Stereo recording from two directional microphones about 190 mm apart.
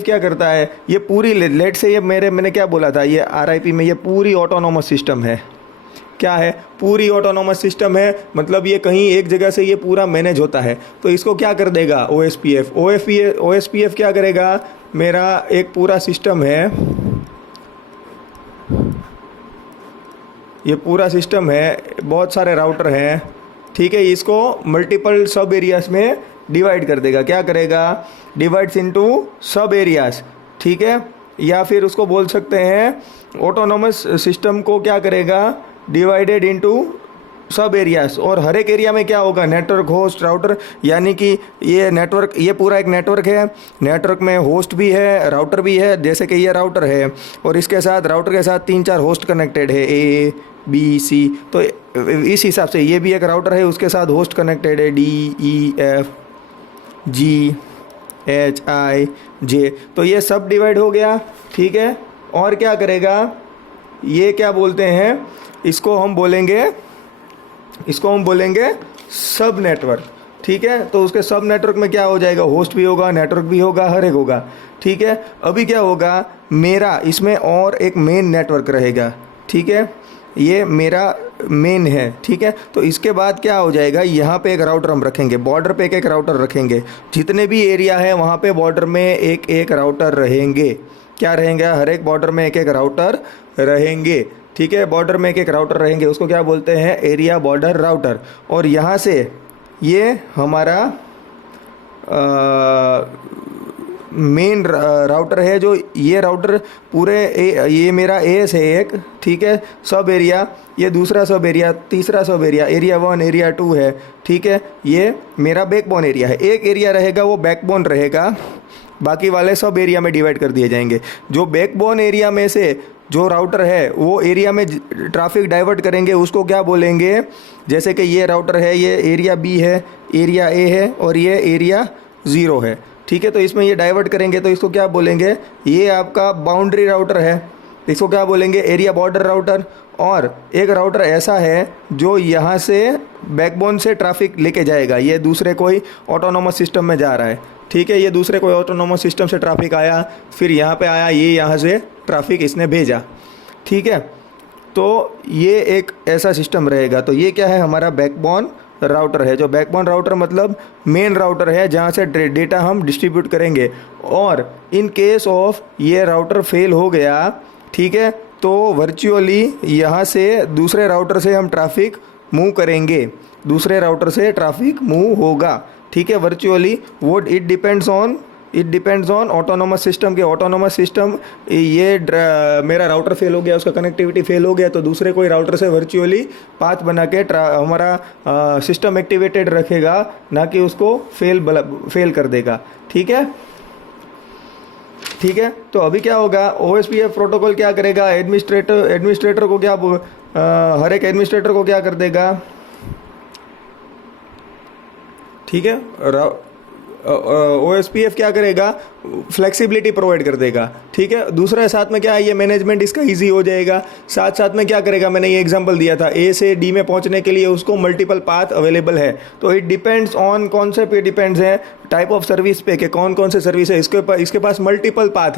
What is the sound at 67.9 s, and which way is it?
Speech, 45° left (ahead or behind).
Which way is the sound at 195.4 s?
45° left (ahead or behind).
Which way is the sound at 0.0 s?
50° left (ahead or behind).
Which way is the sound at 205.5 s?
55° left (ahead or behind).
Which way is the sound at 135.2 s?
50° left (ahead or behind).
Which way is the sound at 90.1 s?
50° left (ahead or behind).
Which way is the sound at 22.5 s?
50° left (ahead or behind).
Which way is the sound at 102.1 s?
45° left (ahead or behind).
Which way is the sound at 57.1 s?
55° left (ahead or behind).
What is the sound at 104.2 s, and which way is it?
Speech, 50° left (ahead or behind).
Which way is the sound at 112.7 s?
50° left (ahead or behind).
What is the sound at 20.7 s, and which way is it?
A man's voice, 50° left (ahead or behind).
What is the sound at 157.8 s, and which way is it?
Speech, 50° left (ahead or behind).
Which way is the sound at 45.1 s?
55° left (ahead or behind).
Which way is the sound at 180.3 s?
50° left (ahead or behind).